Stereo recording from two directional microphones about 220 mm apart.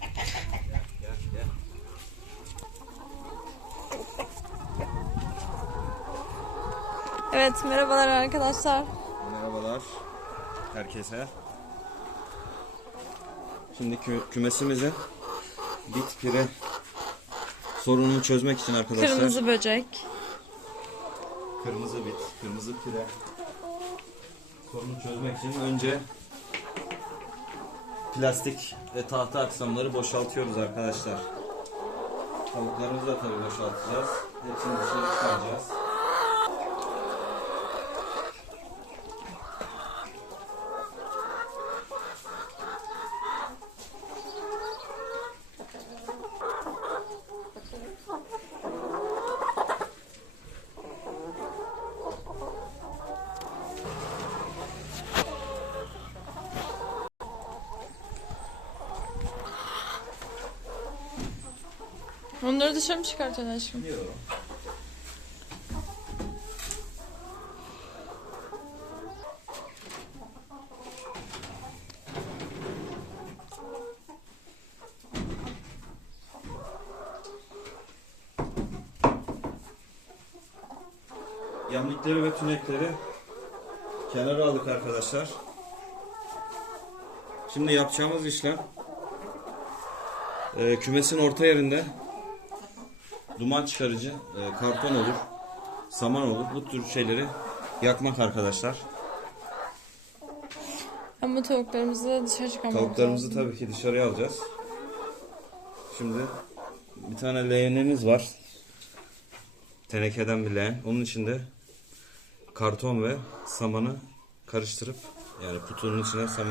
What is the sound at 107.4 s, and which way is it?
A man's voice, 30° right (ahead or behind).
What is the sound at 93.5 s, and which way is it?
Speech, 35° left (ahead or behind).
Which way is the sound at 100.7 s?
40° right (ahead or behind).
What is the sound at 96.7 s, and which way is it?
Speech, 40° right (ahead or behind).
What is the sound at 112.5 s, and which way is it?
A man's voice, 5° right (ahead or behind).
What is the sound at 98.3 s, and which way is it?
A man's voice, 20° right (ahead or behind).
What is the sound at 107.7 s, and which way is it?
Speech, 45° right (ahead or behind).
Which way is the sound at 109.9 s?
Centre (ahead or behind).